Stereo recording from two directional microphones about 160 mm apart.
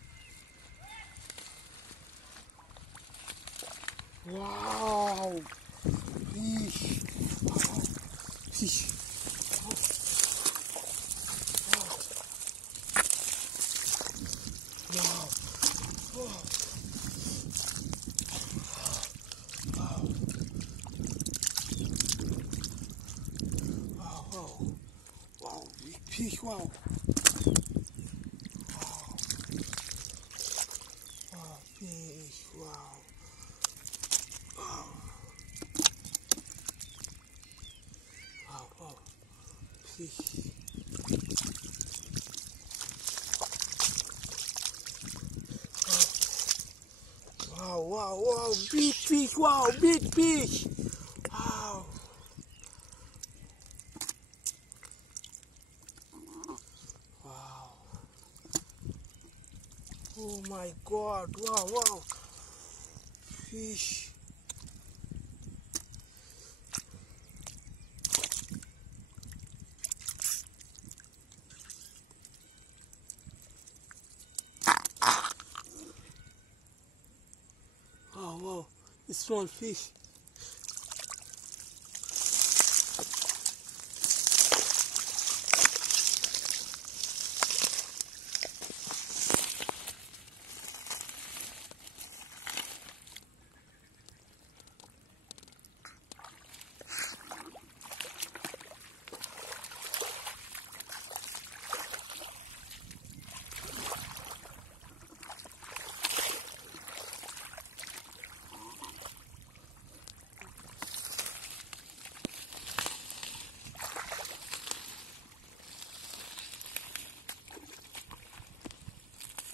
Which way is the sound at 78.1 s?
5° right (ahead or behind).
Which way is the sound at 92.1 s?
15° left (ahead or behind).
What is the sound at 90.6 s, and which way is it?
Crumpling, 20° left (ahead or behind).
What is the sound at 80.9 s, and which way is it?
Pour, 5° left (ahead or behind).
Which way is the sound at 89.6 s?
Centre (ahead or behind).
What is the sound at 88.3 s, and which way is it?
Walk, 15° left (ahead or behind).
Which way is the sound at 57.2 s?
Centre (ahead or behind).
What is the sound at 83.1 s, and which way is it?
Dog, 10° right (ahead or behind).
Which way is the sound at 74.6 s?
Centre (ahead or behind).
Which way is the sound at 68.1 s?
Centre (ahead or behind).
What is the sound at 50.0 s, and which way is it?
Groan, 5° left (ahead or behind).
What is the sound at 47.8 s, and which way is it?
Speech, centre (ahead or behind).